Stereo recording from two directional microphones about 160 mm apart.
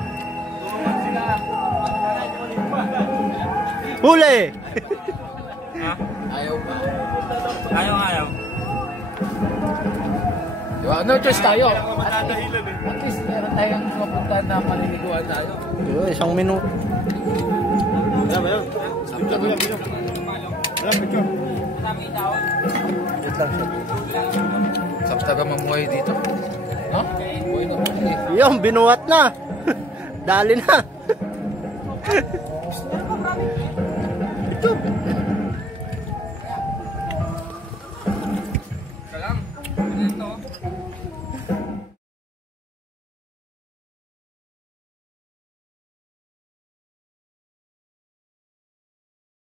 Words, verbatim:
Huli! Ha? Ayaw pa. Ayaw, ayaw. No choice tayo. At least meron tayong mapunta na maliliguan tayo. Isang minuto. Wala ba yun? Wala ba yun? Wala ba yun? Wait lang siya. Sabtaga mamuhay dito. Ha? Yung binuhat na. Dali na. Ito. Kalang. Ito.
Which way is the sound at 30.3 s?
10° right (ahead or behind).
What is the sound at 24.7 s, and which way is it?
Music, 70° left (ahead or behind).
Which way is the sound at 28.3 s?
10° right (ahead or behind).